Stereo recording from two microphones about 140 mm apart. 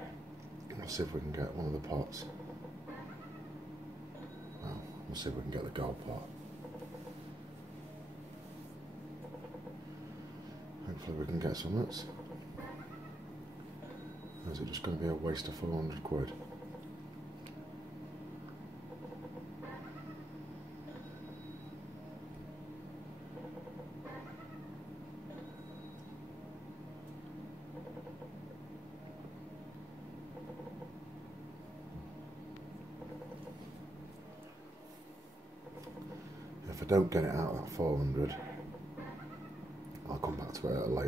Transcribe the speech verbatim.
Let's see if we can get one of the pots. Well, we'll see if we can get the gold pot. Hopefully we can get some nuts. Or is it just going to be a waste of four hundred quid? If I don't get it out of that four hundred, I'll come back to it at a later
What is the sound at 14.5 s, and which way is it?
Speech, 25° right (ahead or behind).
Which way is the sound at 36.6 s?
25° right (ahead or behind).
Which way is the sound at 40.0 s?
25° right (ahead or behind).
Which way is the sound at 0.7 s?
25° right (ahead or behind).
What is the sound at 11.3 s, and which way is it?
Speech, 25° right (ahead or behind).